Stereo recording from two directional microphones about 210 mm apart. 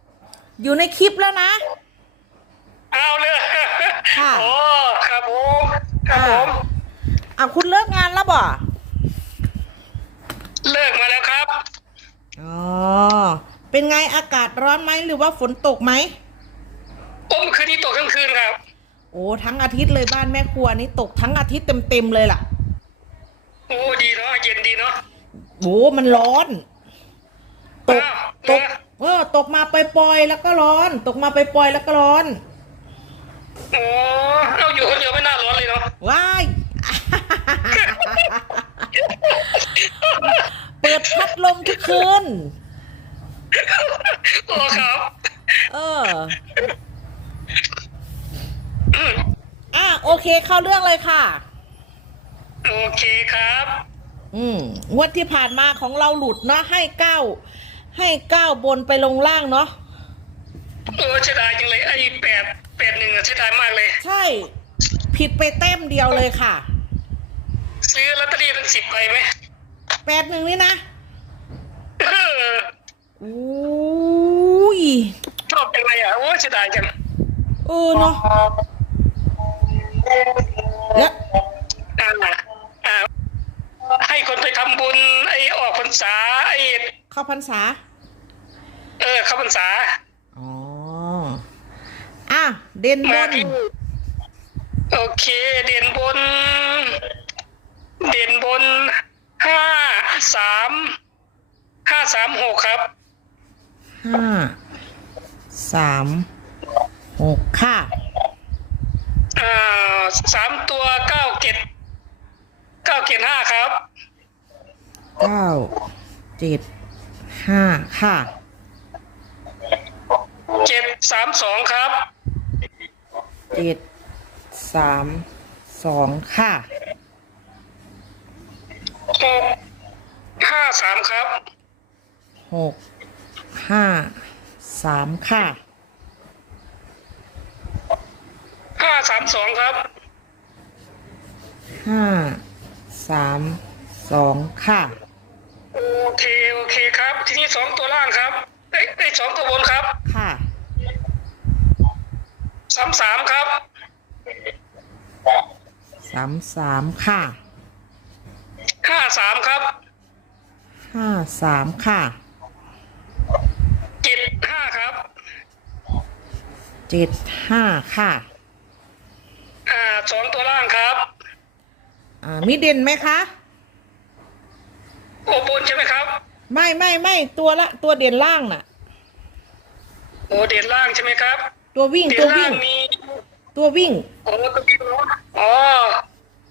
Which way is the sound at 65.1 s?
35° right (ahead or behind).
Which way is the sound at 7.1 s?
15° right (ahead or behind).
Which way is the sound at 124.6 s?
45° right (ahead or behind).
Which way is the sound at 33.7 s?
55° left (ahead or behind).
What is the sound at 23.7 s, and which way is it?
A man's voice, 55° left (ahead or behind).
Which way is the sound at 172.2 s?
40° right (ahead or behind).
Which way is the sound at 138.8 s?
55° left (ahead or behind).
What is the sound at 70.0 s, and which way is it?
A woman's voice, 35° right (ahead or behind).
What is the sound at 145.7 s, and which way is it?
Speech, 55° left (ahead or behind).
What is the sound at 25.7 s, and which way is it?
Speech, 40° right (ahead or behind).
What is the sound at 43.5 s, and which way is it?
A man's voice, 55° left (ahead or behind).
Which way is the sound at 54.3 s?
40° right (ahead or behind).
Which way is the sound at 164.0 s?
55° left (ahead or behind).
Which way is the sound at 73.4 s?
35° right (ahead or behind).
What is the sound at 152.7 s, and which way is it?
Speech, 55° left (ahead or behind).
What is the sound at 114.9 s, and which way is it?
Speech, 45° right (ahead or behind).